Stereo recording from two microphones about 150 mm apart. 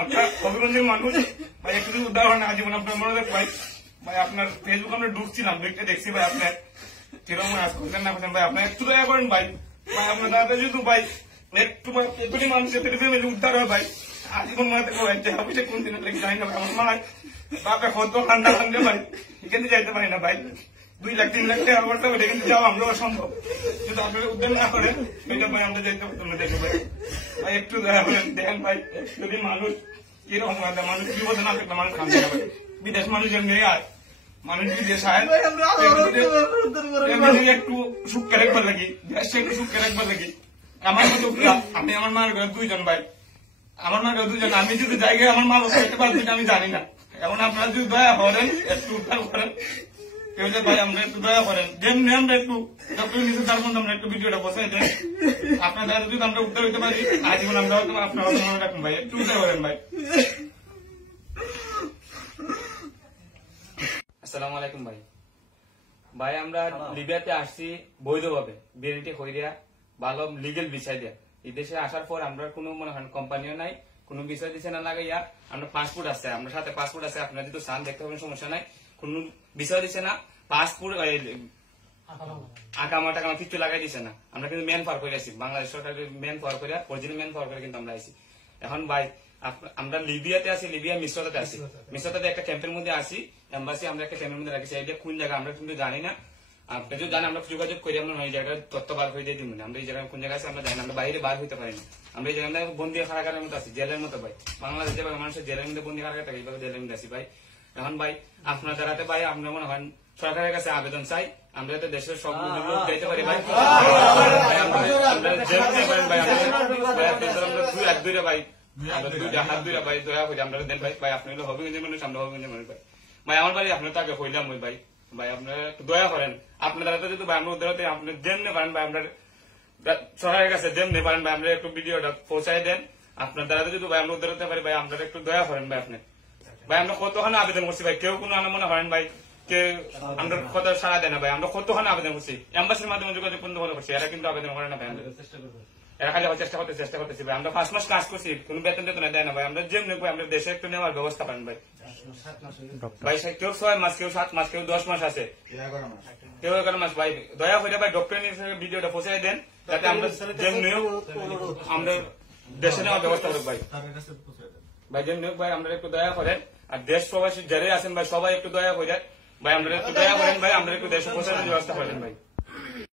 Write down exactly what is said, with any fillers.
আপনার হবিগঞ্জের মানুষ ভাই একটু উদাহরণ আজ জীবন আপনার মনে ভাই ভাই আপনার ফেসবুক আমরা ঢুকছিলাম দেখতে দেখছি ভাই আপনার কিরকম আজ করছেন না করছেন ভাই আপনার একটু দয়া করেন ভাই ভাই আপনার দাদা যেহেতু ভাই একটু এতটি মানুষ এতটি ফ্যামিলি উদ্ধার হয় ভাই আজীবন মনে থাকবো ভাই অফিসে কোন দিন লেগে যাই না ভাই আমার মনে হয় বাপে কত ঠান্ডা ভাঙবে ভাই এখানে যাইতে পারি না ভাই দুই লাখ তিন লাখ টাকা করতে হবে কিন্তু যাওয়া আমরা সম্ভব কিন্তু আপনারা উদ্যোগ না করে এটা ভাই আমরা যাইতে পারতাম না দেখে ভাই ভাই একটু দয়া করেন দেখেন ভাই যদি মানুষ কিরকম মানুষ বিপদে না থাকলে মানুষ খাবে না ভাই বিদেশ মানুষের মেয়ে আয় মানুষ বিদেশ আয় একটু সুখে রাখবার লাগি দেশে একটু সুখে রাখবার লাগি আমার মতো আমি আমার মার ঘরে দুইজন ভাই আমার মার ঘরে দুইজন আমি যদি জায়গায় আমার মা বাবা খেতে পারছি আমি জানি না এখন আপনারা যদি দয়া করেন একটু উদ্ধার করেন কেউ যে ভাই আমরা একটু দয়া করেন যেমনি আমরা একটু যত নিজে তার মধ্যে আমরা একটু ভিডিওটা বসাই দেন আপনার দ্বারা যদি আমরা উদ্ধার হইতে পারি আজীবন আমরা হয়তো আপনার হয়তো মনে রাখুন ভাই একটু উদ্ধার করেন ভাই। আসসালামু আলাইকুম ভাই ভাই আমরা লিবিয়াতে আসছি বৈধভাবে বিএনটি হইয়া ভালো লিগেল বিষয় দেয়া এই দেশে আসার পর আমরা কোনো মনে হয় কোম্পানিও নাই কোনো বিষয় দিচ্ছে না লাগাইয়া আমরা পাসপোর্ট আছে আমরা সাথে পাসপোর্ট আছে আপনারা যদি চান দেখতে পাবেন সমস্যা নাই কোন বিষয় দিচ্ছে না পাসপোর্ট আকামা টাকামা কিছু লাগাই দিচ্ছে না আমরা কিন্তু ম্যান পাওয়ার করে আসছি বাংলাদেশ সরকারের ম্যান পাওয়ার করে অরিজিনাল ম্যান পাওয়ার করে কিন্তু আমরা আসি এখন ভাই আমরা লিবিয়াতে আছি লিবিয়া মিশ্রতাতে আছি মিশ্রতাতে একটা ক্যাম্পের মধ্যে আসি এম্বাসি আমরা একটা ক্যাম্পের মধ্যে রাখছি এটা কোন জায়গা আমরা কিন্তু জানি না আপনি যদি জানেন আমরা যোগাযোগ করি আমরা এই জায়গায় তথ্য বার হয়ে দিয়ে দিব না আমরা এই জায়গায় কোন জায়গায় আছে আমরা জানি না আমরা বাইরে বার হইতে পারি না আমরা এই জায়গায় বন্দি কারাগারের মতো আছি জেলের মতো ভাই বাংলাদেশে ভাই মানুষের জেলের মধ্যে বন্দি কারাগার থাকে এইভাবে জেলের মধ্যে আছি ভাই এখন ভাই আপনার দ্বারাতে ভাই আমরা মনে হয় সরকারের কাছে আবেদন চাই আমরা যাতে দেশের সব লোক দিতে পারি ভাই দুই হাত দুইটা ভাই দুইটা হাত দুইটা ভাই দয়া করে আমরা দেন ভাই ভাই আপনি হলো হবিগঞ্জের মানুষ আমরা হবিগঞ্জের মানুষ ভাই ভাই আমার বাড়ি আপনার তাকে কইলাম ওই ভাই ভাই আপনারা একটু দয়া করেন আপনার দ্বারা যদি ভাই আমরা উদ্ধারতে আপনি যেমনি পারেন ভাই আমরা সরকারের কাছে যেমনি পারেন ভাই আমরা একটু ভিডিওটা পৌঁছাই দেন আপনার দ্বারা যদি ভাই আমরা উদ্ধারতে পারি ভাই আপনারা একটু দয়া করেন ভাই আপনি ভাই আমরা কতখানে আবেদন করছি ভাই কেউ কোনো মনে করেন ভাই কেউ আমরা কথা সারা দেয় না ভাই আমরা কতখানে আবেদন করছি এম্বাসির মাধ্যমে যোগাযোগ করছি এরা কিন্তু আবেদন করে না ভাই এরা খালি চেষ্টা করতে চেষ্টা করতেছি ভাই আমরা পাঁচ মাস কাজ করছি কোন বেতন টেতন দেয় না ভাই আমরা যেমনি আমরা দেশে একটু নেওয়ার ব্যবস্থা পান ভাই ভাই কেউ ছয় মাস কেউ সাত মাস কেউ দশ মাস আছে কেউ এগারো মাস ভাই দয়া করে ভাই ডক্টর ভিডিওটা পৌঁছাই দেন যাতে আমরা যেমনি আমরা দেশে নেওয়ার ব্যবস্থা করব ভাই ভাই যেমনি ভাই আমরা একটু দয়া করেন আর দেশ প্রবাসী যারা আছেন ভাই সবাই একটু দয়া করে ভাই আমরা একটু দয়া করেন ভাই আমরা একটু দেশে পৌঁছানোর ব্যবস্থা করেন ভাই।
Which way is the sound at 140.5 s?
15° right (ahead or behind).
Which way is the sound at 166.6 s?
15° right (ahead or behind).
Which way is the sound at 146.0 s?
15° right (ahead or behind).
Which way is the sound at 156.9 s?
10° right (ahead or behind).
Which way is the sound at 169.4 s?
25° right (ahead or behind).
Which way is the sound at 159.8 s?
15° right (ahead or behind).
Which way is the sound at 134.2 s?
10° right (ahead or behind).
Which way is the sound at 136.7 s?
15° right (ahead or behind).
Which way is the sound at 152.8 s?
20° right (ahead or behind).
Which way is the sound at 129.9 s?
15° right (ahead or behind).